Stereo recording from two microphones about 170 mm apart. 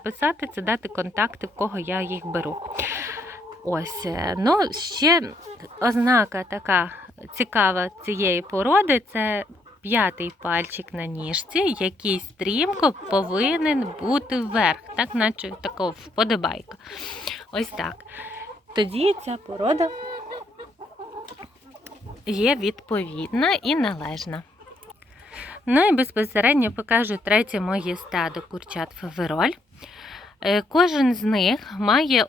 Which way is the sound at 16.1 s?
Centre (ahead or behind).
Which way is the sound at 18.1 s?
10° right (ahead or behind).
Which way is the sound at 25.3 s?
5° right (ahead or behind).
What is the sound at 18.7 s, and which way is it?
Speech, 30° right (ahead or behind).